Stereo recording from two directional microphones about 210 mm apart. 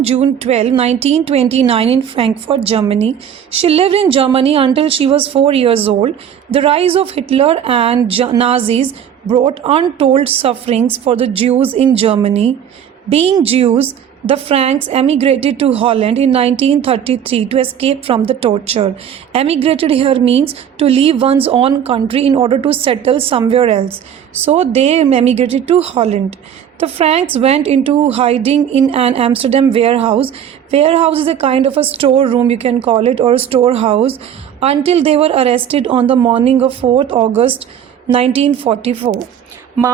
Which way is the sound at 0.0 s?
30° right (ahead or behind).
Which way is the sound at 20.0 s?
25° right (ahead or behind).